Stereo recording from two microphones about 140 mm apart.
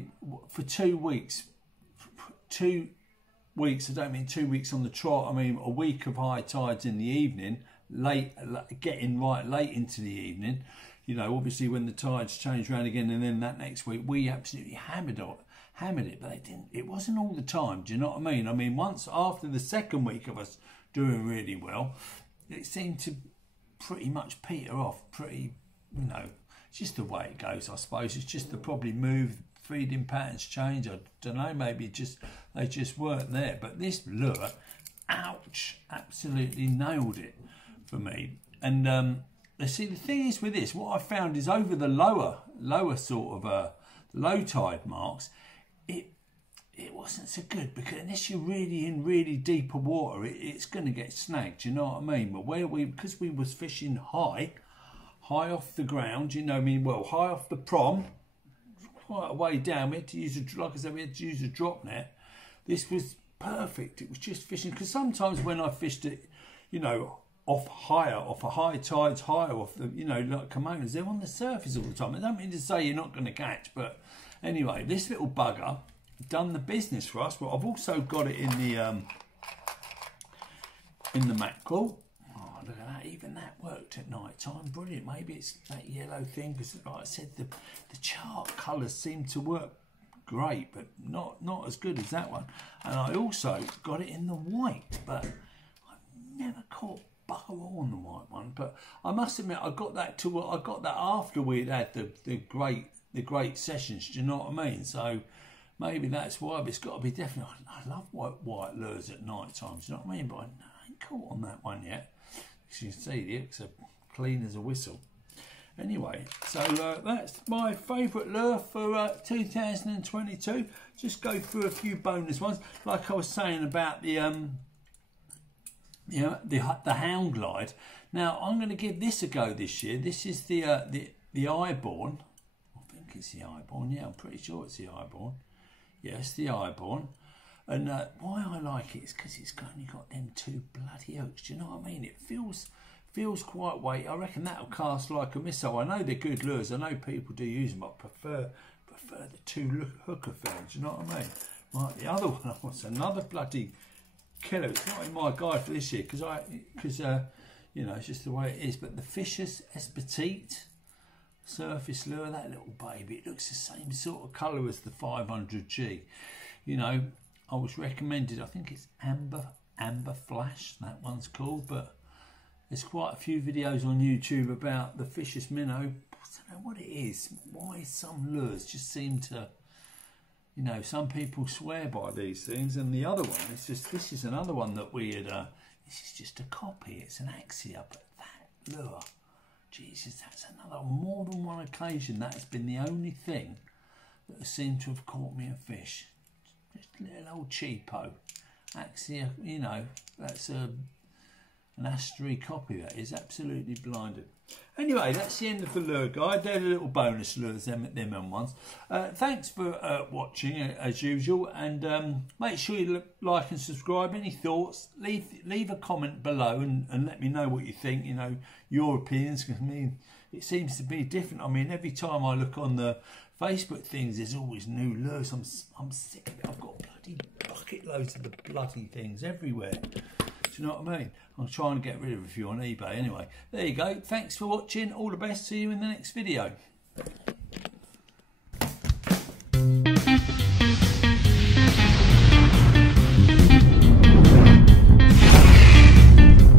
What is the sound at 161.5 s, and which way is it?
Speech, centre (ahead or behind).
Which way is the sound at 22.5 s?
10° left (ahead or behind).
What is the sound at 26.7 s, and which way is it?
Speech, 5° left (ahead or behind).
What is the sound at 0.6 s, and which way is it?
Speech, centre (ahead or behind).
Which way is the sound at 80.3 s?
40° left (ahead or behind).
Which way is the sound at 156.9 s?
Centre (ahead or behind).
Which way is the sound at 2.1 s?
Centre (ahead or behind).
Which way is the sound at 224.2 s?
Centre (ahead or behind).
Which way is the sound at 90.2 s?
Centre (ahead or behind).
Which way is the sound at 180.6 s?
5° left (ahead or behind).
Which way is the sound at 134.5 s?
5° left (ahead or behind).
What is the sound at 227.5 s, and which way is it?
Speech, 90° right.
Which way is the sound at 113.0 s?
5° left (ahead or behind).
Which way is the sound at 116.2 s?
45° left (ahead or behind).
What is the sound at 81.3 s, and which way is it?
Speech, centre (ahead or behind).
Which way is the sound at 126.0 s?
Centre (ahead or behind).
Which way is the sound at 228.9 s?
10° left (ahead or behind).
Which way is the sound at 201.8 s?
5° left (ahead or behind).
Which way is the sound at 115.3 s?
Centre (ahead or behind).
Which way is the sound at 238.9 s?
Centre (ahead or behind).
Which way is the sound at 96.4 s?
5° left (ahead or behind).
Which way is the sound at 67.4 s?
Centre (ahead or behind).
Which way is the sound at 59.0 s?
5° right (ahead or behind).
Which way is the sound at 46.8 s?
10° left (ahead or behind).